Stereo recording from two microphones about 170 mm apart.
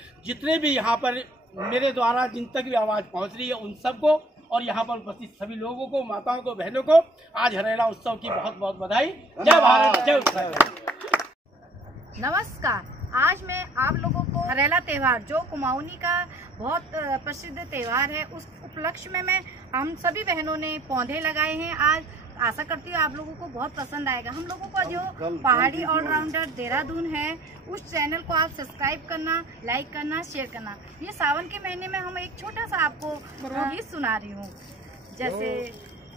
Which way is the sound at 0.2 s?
5° right (ahead or behind).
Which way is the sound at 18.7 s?
20° right (ahead or behind).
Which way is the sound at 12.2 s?
20° right (ahead or behind).